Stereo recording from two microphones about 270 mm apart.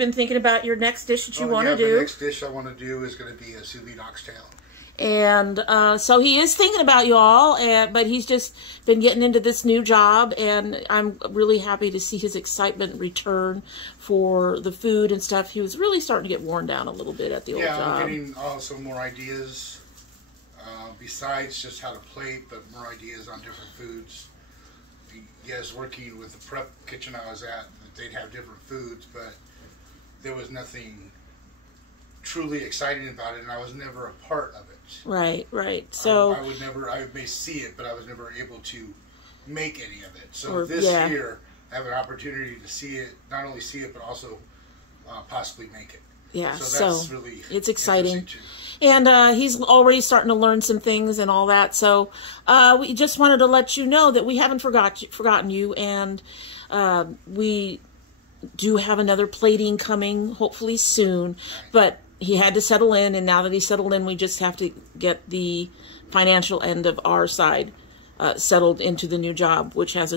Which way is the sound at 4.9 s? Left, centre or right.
Centre.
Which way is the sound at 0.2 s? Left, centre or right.
Centre.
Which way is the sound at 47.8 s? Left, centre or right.
Centre.